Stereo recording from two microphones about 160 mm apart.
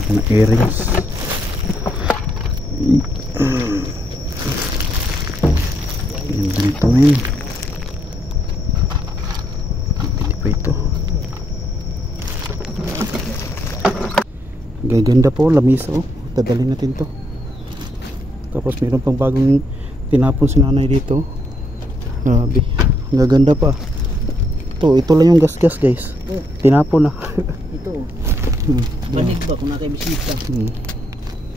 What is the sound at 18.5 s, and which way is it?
Speech, 10° right (ahead or behind).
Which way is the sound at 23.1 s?
25° right (ahead or behind).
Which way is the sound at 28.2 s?
20° right (ahead or behind).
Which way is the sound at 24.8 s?
25° right (ahead or behind).